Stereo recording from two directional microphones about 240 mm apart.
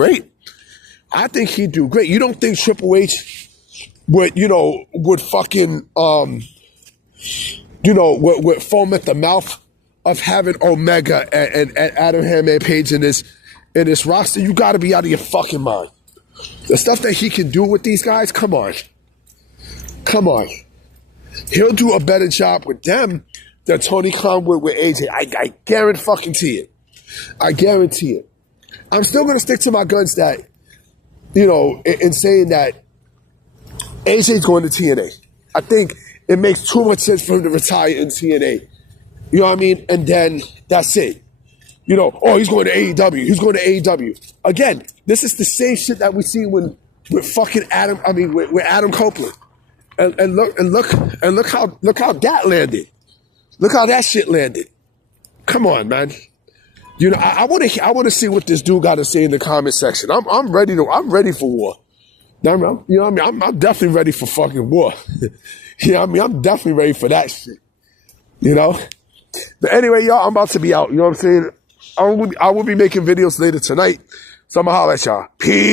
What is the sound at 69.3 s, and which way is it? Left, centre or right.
Speech, centre.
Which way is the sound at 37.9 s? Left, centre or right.
Left.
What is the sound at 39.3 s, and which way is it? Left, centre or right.
A man's voice, left.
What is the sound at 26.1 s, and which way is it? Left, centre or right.
Speech, left.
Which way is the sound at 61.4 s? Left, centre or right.
Left.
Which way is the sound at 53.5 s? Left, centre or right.
Centre.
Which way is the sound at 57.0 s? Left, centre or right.
Left.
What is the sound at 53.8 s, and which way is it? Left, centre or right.
A man's voice, left.